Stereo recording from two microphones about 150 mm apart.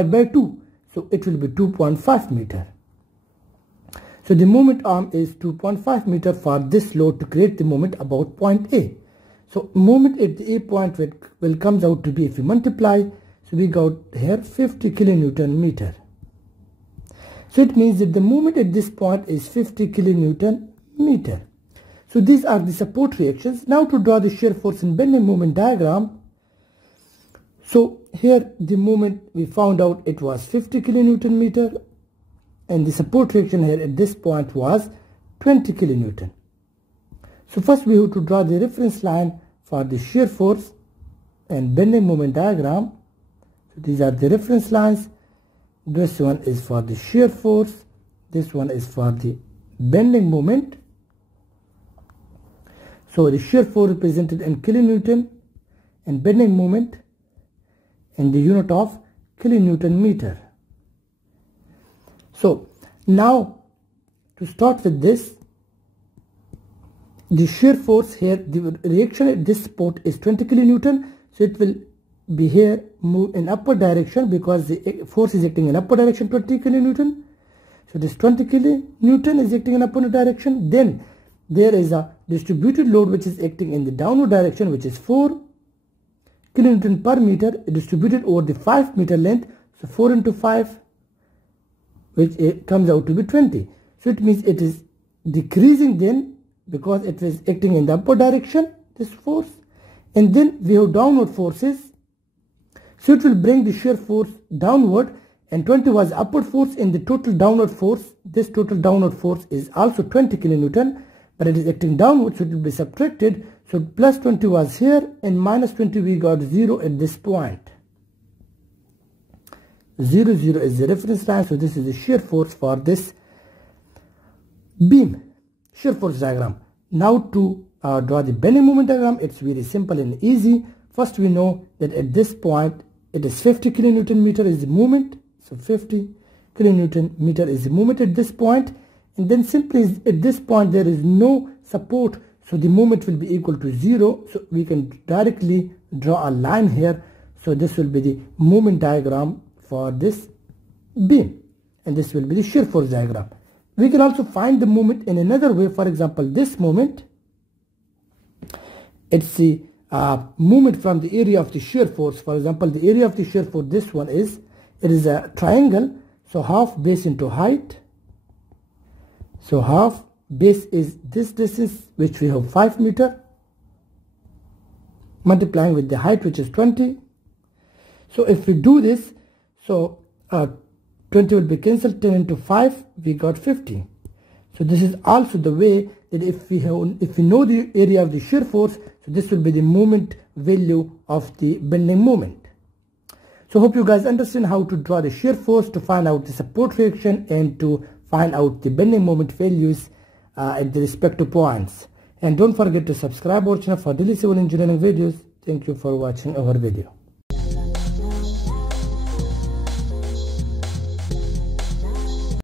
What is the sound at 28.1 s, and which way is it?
Speech, 30° right (ahead or behind).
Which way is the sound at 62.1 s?
25° right (ahead or behind).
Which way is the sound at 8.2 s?
35° right (ahead or behind).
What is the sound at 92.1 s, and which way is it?
A woman's voice, 25° right (ahead or behind).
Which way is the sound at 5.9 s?
20° right (ahead or behind).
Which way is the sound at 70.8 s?
25° right (ahead or behind).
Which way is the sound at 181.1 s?
35° right (ahead or behind).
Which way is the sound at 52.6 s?
20° right (ahead or behind).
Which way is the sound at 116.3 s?
20° right (ahead or behind).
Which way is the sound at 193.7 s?
20° right (ahead or behind).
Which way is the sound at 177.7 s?
30° right (ahead or behind).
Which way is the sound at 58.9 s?
20° right (ahead or behind).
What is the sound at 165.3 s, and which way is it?
Speech, 30° right (ahead or behind).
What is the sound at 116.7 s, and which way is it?
Speech, 35° right (ahead or behind).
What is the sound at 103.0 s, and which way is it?
Speech, 20° right (ahead or behind).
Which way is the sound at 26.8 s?
25° right (ahead or behind).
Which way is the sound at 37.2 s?
25° right (ahead or behind).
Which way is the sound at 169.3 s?
30° right (ahead or behind).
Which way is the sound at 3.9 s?
20° right (ahead or behind).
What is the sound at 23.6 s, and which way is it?
Speech, 25° right (ahead or behind).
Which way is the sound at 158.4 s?
35° right (ahead or behind).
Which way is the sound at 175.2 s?
30° right (ahead or behind).